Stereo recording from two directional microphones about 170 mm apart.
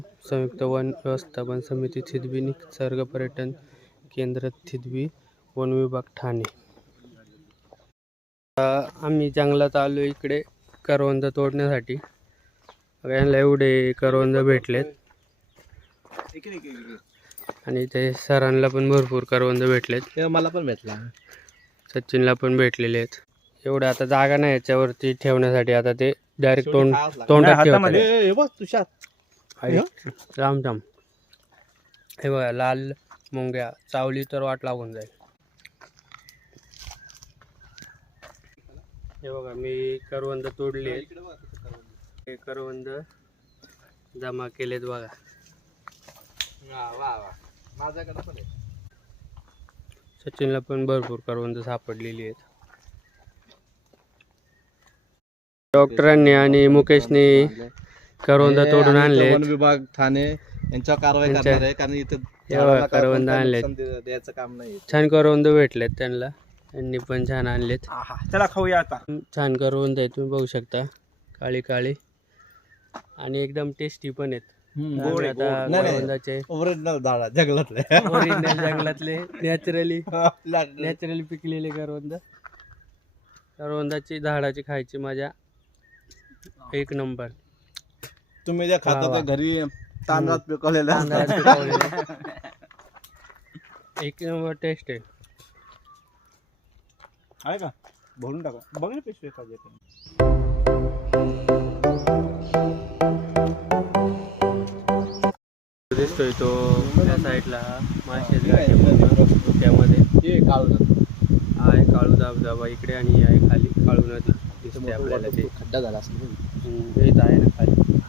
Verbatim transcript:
संयुक्त वन व्यवस्थापन समिती थितबी निसर्ग पर्यटन केंद्र थितबी वन विभाग ठाणे. आम्ही जंगलात आलो इकडे करवंद तोडण्यासाठी. यांना एवढे करवंद भेटलेत आणि ते सरांना पण भरपूर करवंद भेटलेत. मला पण भेटला, सचिनला पण भेटलेले आहेत. एवढे आता जागा नाही याच्यावरती ठेवण्यासाठी. आता ते डायरेक्ट तोंड तोंडात ठेवतात. राम राम. हे बघा लाल मुंग्या चावली तर वाट लागून जाईल. हे बघा मी करवंद तोडले, हे करवंद जमा केलेत बघा. माझ्याकडे पण सचिनला पण भरपूर करवंद सापडलेली आहेत. डॉक्टरांनी आणि मुकेशने करवंद तोडून आणले. वन विभाग ठाणे यांच्या कारवाई करणार आहे कारण इथे करवंद आणले, द्यायचं काम नाही. छान करवंद भेटलेत त्यांना, त्यांनी पण छान आणलेत. चला खाऊया आता. छान करवंद आहे, तुम्ही बघू शकता, काळी काळी आणि एकदम टेस्टी पण आहेत. करवंदाचे ओरिजिनल जंगलातले ओरिजिनल जंगलातले नॅचरली नॅचरली पिकलेले करवंद. करवंदाची झाडाची खायची मजा एक नंबर. तुम्ही जे खाता घरी तांदळात पिकवलेलं एक नंबर टेस्ट आहे. आहे का भरून टाका बघ पिशवी खायचे. दिसतोय तो त्या साईडला माशेज घाट त्यामध्ये काळू आहे, काळू धबधबा इकडे आणि आहे खाली काळू नदी दिसते आपल्याला. ते खड्डा झाला असेल इथं आहे ना खाली.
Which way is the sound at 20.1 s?
45° right (ahead or behind).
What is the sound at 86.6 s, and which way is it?
Speech, centre (ahead or behind).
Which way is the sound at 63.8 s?
30° right (ahead or behind).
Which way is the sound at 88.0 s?
45° left (ahead or behind).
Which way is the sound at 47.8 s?
55° right (ahead or behind).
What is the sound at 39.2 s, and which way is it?
Speech, 15° right (ahead or behind).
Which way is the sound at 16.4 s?
45° left (ahead or behind).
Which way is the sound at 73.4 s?
10° right (ahead or behind).